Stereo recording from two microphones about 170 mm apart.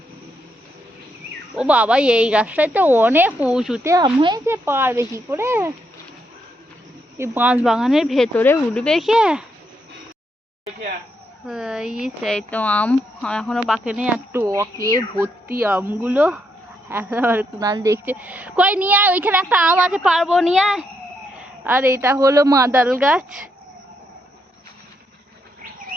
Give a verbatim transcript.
ও বাবা, এই গাছটায় তো অনেক উঁচুতে আম হয়েছে, পারবে কি করে? এই বাঁশ বাগানের ভেতরে উঠবে কে? সেই তো আম এখনো পাকে নেই, আর টকে ভর্তি আমগুলো। একবার কুনাল দেখছে, কই নিয়ে আয়, ওইখানে একটা আম আছে, পারবো নিয়ে আয়। আর এটা হলো মাদাল গাছ।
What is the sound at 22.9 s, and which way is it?
A woman's voice, 5° right (ahead or behind).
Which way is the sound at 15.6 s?
10° right (ahead or behind).